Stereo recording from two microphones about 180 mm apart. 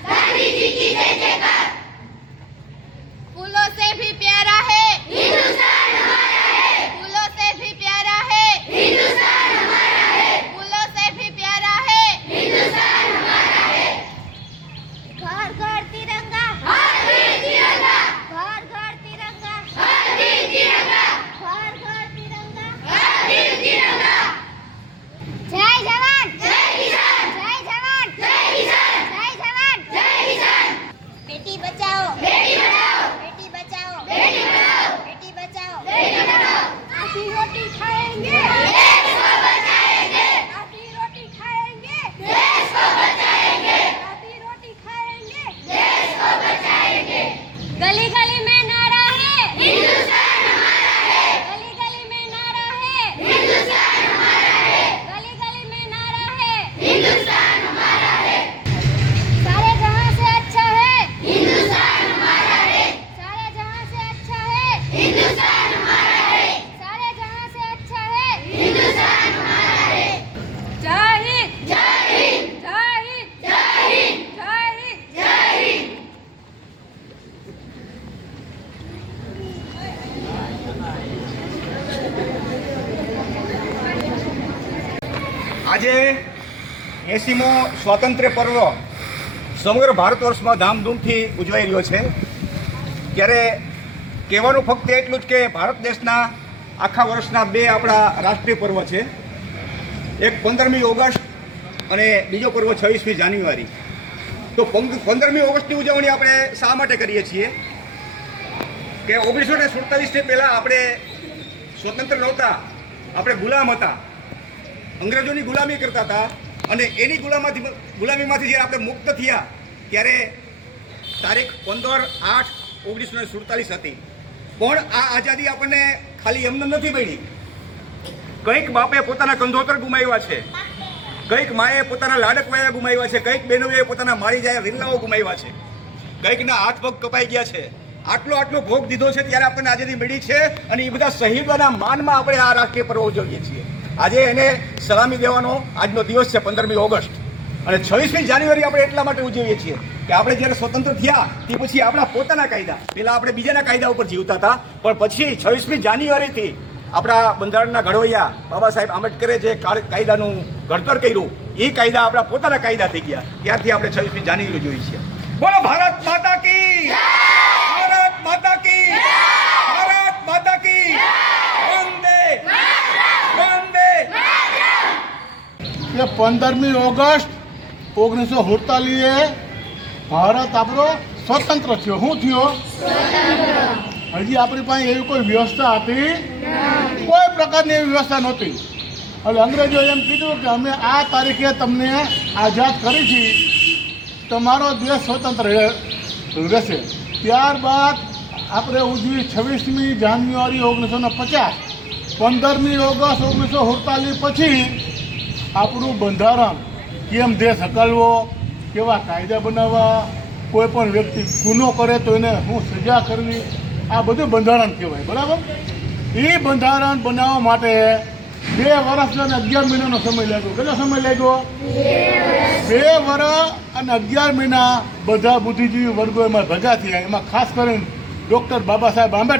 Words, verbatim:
फूलों से भी प्यारा है हिंदुस्तान हमारा है, फूलों से भी प्यारा है हिंदुस्तान हमारा है, फूलों से भी प्यारा है हिंदुस्तान हमारा है। घर घर तिरंगा, हर वीर तिरंगा, घर घर तिरंगा, हर वीर तिरंगा, घर घर तिरंगा, हर वीर तिरंगा। जय जवान, जय किसान, जय जवान, जय किसान, जय जवान, जय किसान। बेटी बचाओ, बेटी पढ़ाओ, बेटी बचाओ, बेटी पढ़ाओ, बेटी बचाओ, बेटी पढ़ाओ। आधी रोटी खाएंगे, देश को बचाएंगे, आधी रोटी खाएंगे, देश को बचाएंगे, आधी रोटी खाएंगे, देश को बचाएंगे। गली गली में नारा है हिंदुस्तान हमारा है, गली गली में नारा है हिंदुस्तान हमारा है, गली गली में नारा है हिंदुस्तान हमारा है। सारे जहां से अच्छा है हिंदुस्तान हमारा है, सारे जहां से अच्छा है हिंदुस्तान हमारा है, सारे जहां से अच्छा है हिंदुस्तान हमारा है। जय हिंद, जय हिंद, जय हिंद, जय हिंद, जय हिंद, जय हिंद। આજે એંસીમો સ્વાતંત્ર્ય પર્વ સમગ્ર ભારત વર્ષમાં ધામધૂમથી ઉજવાઈ રહ્યો છે, ત્યારે કહેવાનું ફક્ત એટલું જ કે ભારત દેશના આખા વર્ષના બે આપણા રાષ્ટ્રીય પર્વ છે, એક પંદરમી ઓગસ્ટ અને બીજો પર્વ છવ્વીસમી જાન્યુઆરી। તો પંદરમી ઓગસ્ટની ઉજવણી આપણે શા માટે કરીએ છીએ કે ઓગણીસો ને સુડતાલીસથી પહેલાં આપણે સ્વતંત્ર નહોતા, આપણે ગુલામ હતા, અંગ્રેજોની ગુલામી કરતા હતા, અને એની ગુલામાંથી ગુલામીમાંથી જ્યારે આપણે મુક્ત થયા ત્યારે તારીખ પંદર આઠ ઓગણીસો ને સુડતાલીસ હતી। પણ આ આઝાદી આપણને ખાલી એમને નથી મળી, કંઈક બાપે પોતાના કંધોતર ગુમાવ્યા છે, કંઈક માએ પોતાના લાડકવાયા ગુમાવ્યા છે, કંઈક બહેનોએ પોતાના મારી જાય વિરલાઓ ગુમાવ્યા છે, કંઈકના હાથ પગ કપાઈ ગયા છે। આટલો આટલો ભોગ દીધો છે ત્યારે આપણને આઝાદી મળી છે, અને એ બધા શહીદોના માનમાં આપણે આ રાષ્ટ્રીય પર્વ ઉજવીએ છીએ। આજે એને સલામી દેવાનો આજનો દિવસ છે પંદરમી ઓગસ્ટ, અને છવ્વીસમી જાન્યુઆરી આપણે એટલા માટે ઉજવીએ છીએ કે આપણે જ્યારે સ્વતંત્ર થયા તે પછી આપણા પોતાના કાયદા, પહેલાં આપણે બીજાના કાયદા ઉપર જીવતા હતા, પણ પછી છવ્વીસમી જાન્યુઆરીથી આપણા બંધારણના ઘડવૈયા બાબા સાહેબ આંબેડકરે જે કાયદાનું ઘડતર કર્યું એ કાયદા આપણા પોતાના કાયદા થઈ ગયા, ત્યારથી આપણે છવ્વીસમી જાન્યુઆરી જોઈએ છીએ। બોલો ભારત માતા કી, ભારત માતા કી, ભારત માતા કી, વંદે વંદે। પંદરમી ઓગસ્ટ ઓગણીસો સુડતાલીસે ભારત આપણો સ્વતંત્ર થયો। શું થયો? હજી આપણી પાસે એવી કોઈ વ્યવસ્થા હતી, કોઈ પ્રકારની એવી વ્યવસ્થા નહોતી, એટલે અંગ્રેજોએ એમ કીધું કે અમે આ તારીખે તમને આઝાદ કરી છે, તમારો દેશ સ્વતંત્ર રહેશે। ત્યારબાદ આપણે ઉજવી છવ્વીસમી જાન્યુઆરી ઓગણીસો ને પચાસ, પંદરમી ઓગસ્ટ ઓગણીસો સુડતાલીસ પછી આપણું બંધારણ, કેમ દેશ હકાલવો, કેવા કાયદા બનાવવા, કોઈ પણ વ્યક્તિ ગુનો કરે તો એને શું સજા કરવી, આ બધું બંધારણ કહેવાય, બરાબર। એ બંધારણ બનાવવા માટે બે વર્ષ અને અગિયાર મહિનાનો સમય લાગ્યો। કેટલો સમય લાગ્યો? બે વર્ષ અને અગિયાર મહિના બધા બુદ્ધિજીવી વર્ગો એમાં ભેગા થયા, એમાં ખાસ કરીને ડૉક્ટર બાબા સાહેબ આંબેડકર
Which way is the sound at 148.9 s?
20° right (ahead or behind).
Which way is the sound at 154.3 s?
15° right (ahead or behind).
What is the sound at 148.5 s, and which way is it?
A man's voice, 5° right (ahead or behind).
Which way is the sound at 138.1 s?
65° left (ahead or behind).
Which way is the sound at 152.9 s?
60° right (ahead or behind).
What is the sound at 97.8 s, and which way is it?
A man's voice, 30° right (ahead or behind).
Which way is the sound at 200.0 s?
Centre (ahead or behind).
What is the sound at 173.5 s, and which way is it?
Crowd, 25° right (ahead or behind).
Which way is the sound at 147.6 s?
10° left (ahead or behind).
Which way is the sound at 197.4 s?
Centre (ahead or behind).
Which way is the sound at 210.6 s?
5° right (ahead or behind).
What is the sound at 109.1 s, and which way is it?
A man's voice, 50° right (ahead or behind).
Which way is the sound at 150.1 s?
40° right (ahead or behind).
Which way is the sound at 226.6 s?
5° right (ahead or behind).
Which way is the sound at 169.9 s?
20° right (ahead or behind).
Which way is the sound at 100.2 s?
45° right (ahead or behind).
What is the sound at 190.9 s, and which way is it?
A man's voice, 5° right (ahead or behind).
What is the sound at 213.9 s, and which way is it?
A man's voice, centre (ahead or behind).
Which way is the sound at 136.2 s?
40° left (ahead or behind).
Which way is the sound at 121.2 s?
35° right (ahead or behind).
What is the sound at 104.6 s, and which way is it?
A man's voice, 50° right (ahead or behind).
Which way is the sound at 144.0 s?
10° left (ahead or behind).